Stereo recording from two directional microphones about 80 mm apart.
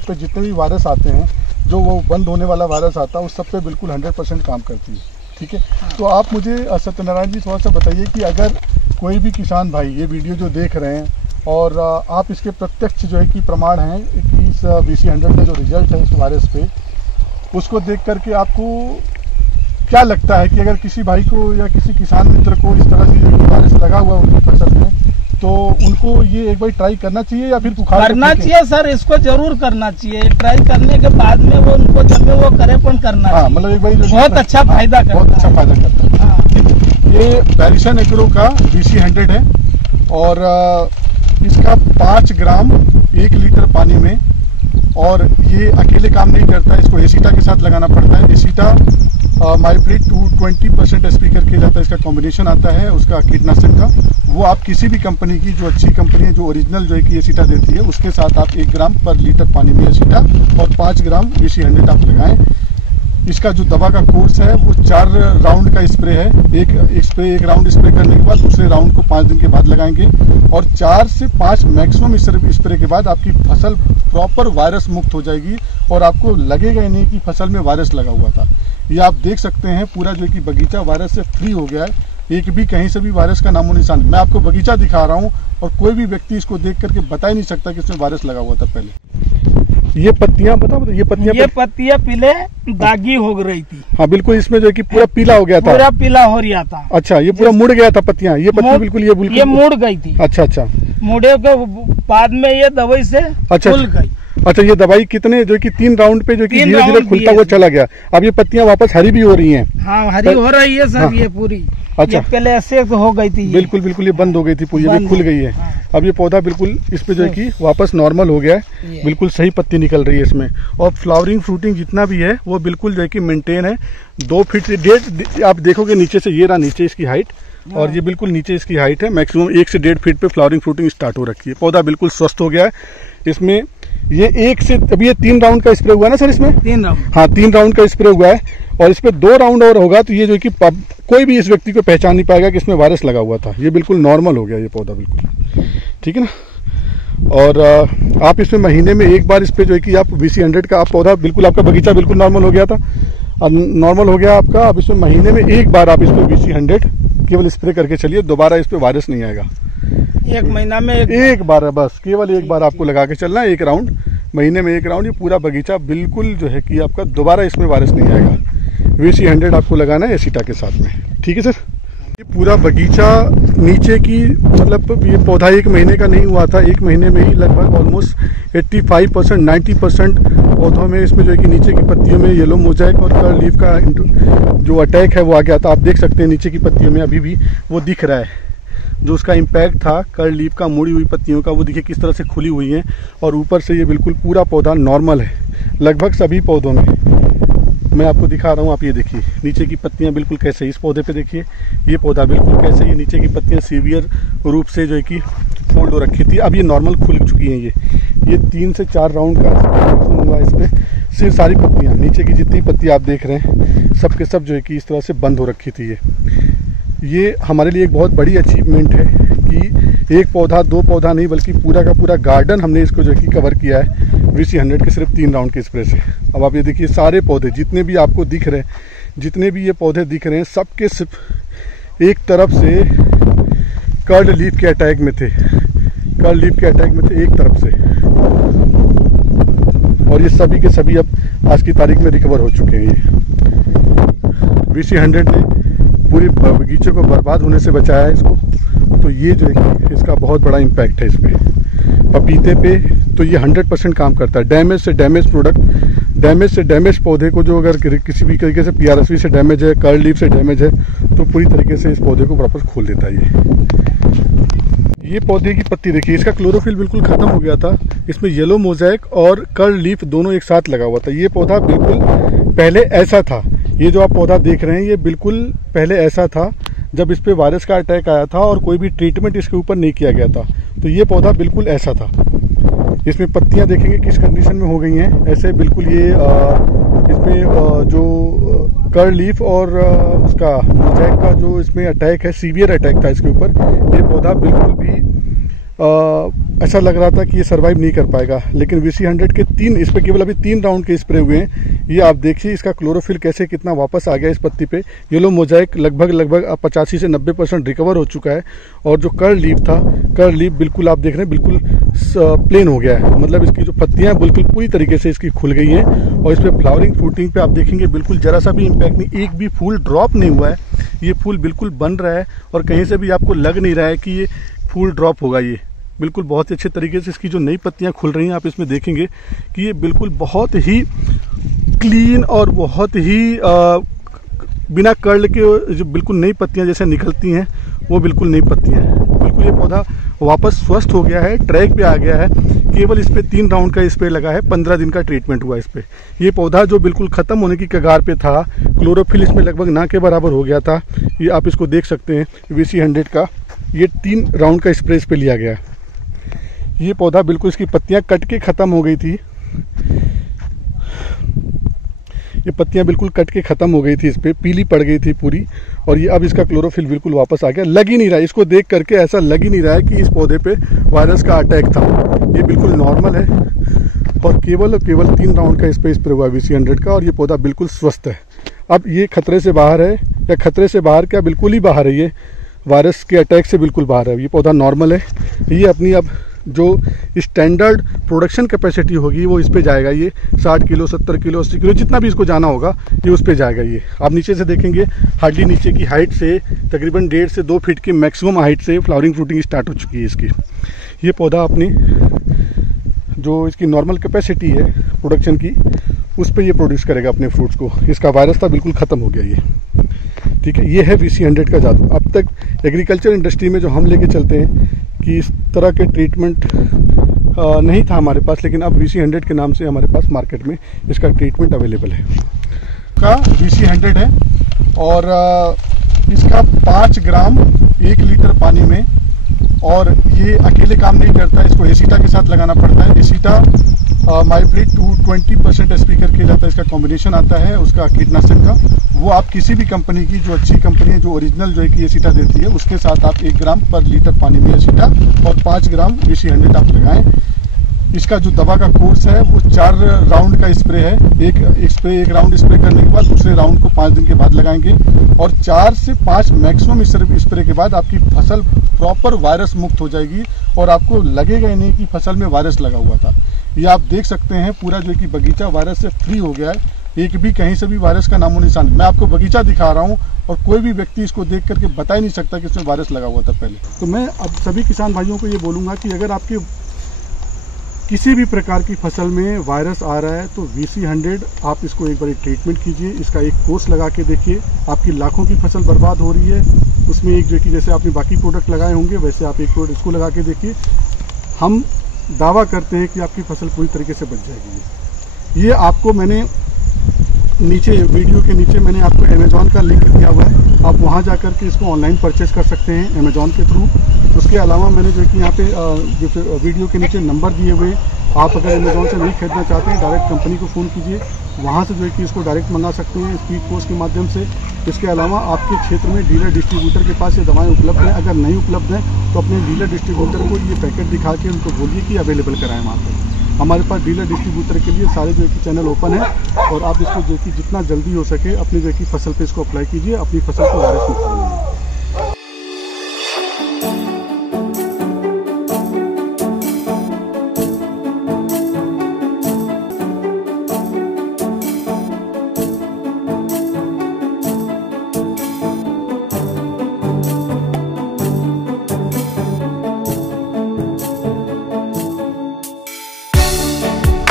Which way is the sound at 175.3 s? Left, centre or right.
Centre.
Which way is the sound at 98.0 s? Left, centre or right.
Right.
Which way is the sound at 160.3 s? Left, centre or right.
Right.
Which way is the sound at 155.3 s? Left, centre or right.
Right.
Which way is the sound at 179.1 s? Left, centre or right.
Centre.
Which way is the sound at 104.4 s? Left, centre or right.
Centre.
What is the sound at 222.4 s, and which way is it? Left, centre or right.
Speech, centre.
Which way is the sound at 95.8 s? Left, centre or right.
Right.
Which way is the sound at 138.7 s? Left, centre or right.
Centre.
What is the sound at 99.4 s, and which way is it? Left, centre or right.
Speech, right.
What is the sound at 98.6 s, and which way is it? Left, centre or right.
A man's voice, centre.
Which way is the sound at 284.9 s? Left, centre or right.
Right.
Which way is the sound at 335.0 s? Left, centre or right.
Centre.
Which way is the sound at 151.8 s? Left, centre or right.
Centre.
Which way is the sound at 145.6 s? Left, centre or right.
Centre.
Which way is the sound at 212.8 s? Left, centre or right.
Centre.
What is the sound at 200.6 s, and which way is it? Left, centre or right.
Speech, centre.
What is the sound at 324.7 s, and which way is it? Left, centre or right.
Speech, centre.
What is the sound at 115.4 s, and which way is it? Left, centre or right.
Speech, centre.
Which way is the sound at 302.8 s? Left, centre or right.
Right.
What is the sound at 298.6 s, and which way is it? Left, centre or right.
Speech, right.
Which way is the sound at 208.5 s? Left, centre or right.
Right.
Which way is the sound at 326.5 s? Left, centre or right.
Centre.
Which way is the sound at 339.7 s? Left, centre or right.
Centre.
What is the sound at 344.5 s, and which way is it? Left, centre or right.
Speech, centre.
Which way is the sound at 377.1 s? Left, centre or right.
Right.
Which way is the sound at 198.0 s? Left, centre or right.
Centre.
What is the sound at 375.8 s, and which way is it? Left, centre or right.
Speech, right.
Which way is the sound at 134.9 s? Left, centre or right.
Centre.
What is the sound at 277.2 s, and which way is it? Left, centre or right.
Speech, centre.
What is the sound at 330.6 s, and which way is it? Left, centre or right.
Speech, right.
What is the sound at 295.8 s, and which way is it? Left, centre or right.
Speech, right.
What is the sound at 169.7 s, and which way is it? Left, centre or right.
Speech, centre.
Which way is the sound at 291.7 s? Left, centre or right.
Right.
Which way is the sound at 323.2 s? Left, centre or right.
Centre.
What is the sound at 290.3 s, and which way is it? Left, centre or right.
Speech, right.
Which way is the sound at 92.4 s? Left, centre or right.
Right.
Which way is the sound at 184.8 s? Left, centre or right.
Centre.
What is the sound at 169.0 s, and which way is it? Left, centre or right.
Speech, centre.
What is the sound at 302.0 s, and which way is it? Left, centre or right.
Speech, centre.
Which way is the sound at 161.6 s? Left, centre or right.
Right.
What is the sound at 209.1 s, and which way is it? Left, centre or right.
Speech, right.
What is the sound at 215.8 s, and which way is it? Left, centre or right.
Speech, centre.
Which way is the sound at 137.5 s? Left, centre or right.
Centre.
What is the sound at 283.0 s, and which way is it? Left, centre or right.
Speech, right.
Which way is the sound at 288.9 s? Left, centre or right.
Right.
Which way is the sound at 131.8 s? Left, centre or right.
Right.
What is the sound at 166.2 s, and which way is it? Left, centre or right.
A man's voice, right.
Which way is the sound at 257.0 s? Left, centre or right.
Right.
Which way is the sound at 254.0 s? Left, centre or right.
Centre.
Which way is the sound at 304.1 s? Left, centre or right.
Centre.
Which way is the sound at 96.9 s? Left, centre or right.
Centre.